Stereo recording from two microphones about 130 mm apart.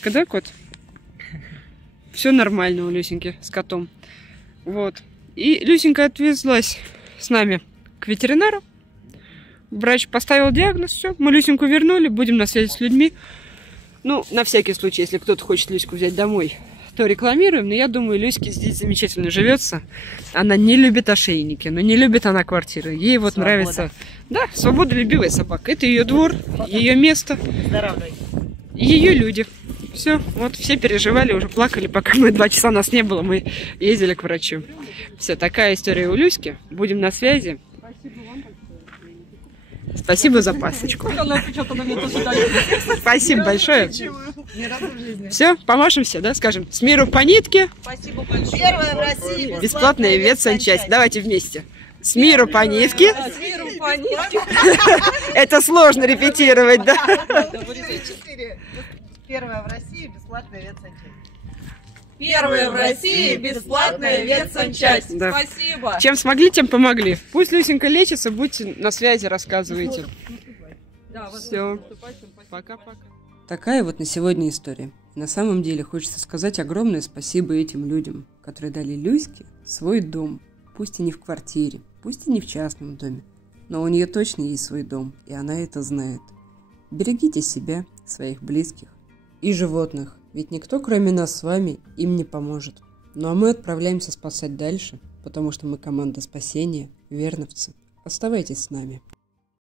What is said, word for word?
Да, кот? Все нормально у Люсеньки с котом. Вот. И Люсенька отвезлась с нами к ветеринару. Врач поставил диагноз, все. Мы Люсеньку вернули, будем на связи с людьми. Ну, на всякий случай, если кто-то хочет Люську взять домой, то рекламируем. Но я думаю, Люське здесь замечательно живется. Она не любит ошейники, но не любит она квартиры. Ей вот свобода. Нравится... Да, свободолюбивая собака. Это ее двор, ее место. Здоровый. Ее люди. Все, вот все переживали, уже плакали, пока мы два часа нас не было, мы ездили к врачу. Все, такая история у Люськи. Будем на связи. Спасибо за пасочку. Спасибо большое. Все, помашемся, да, скажем, с миру по нитке. Спасибо большое. Первая в России бесплатная ветсанчасть. Давайте вместе. С миру по нитке. С миру по нитке. Это сложно репетировать, да? Первая в России бесплатная ветсанчасть. Первая в России бесплатная ветсанчасть. Да. Спасибо. Чем смогли, тем помогли. Пусть Люсенька лечится, будьте на связи, рассказывайте. Да, все. Пока-пока. Такая вот на сегодня история. На самом деле хочется сказать огромное спасибо этим людям, которые дали Люське свой дом. Пусть и не в квартире, пусть и не в частном доме, но у нее точно есть свой дом, и она это знает. Берегите себя, своих близких и животных, ведь никто, кроме нас с вами, им не поможет. Ну а мы отправляемся спасать дальше, потому что мы команда спасения, верновцы. Оставайтесь с нами.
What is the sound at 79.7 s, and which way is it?
Speech, 15° right (ahead or behind).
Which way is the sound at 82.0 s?
15° right (ahead or behind).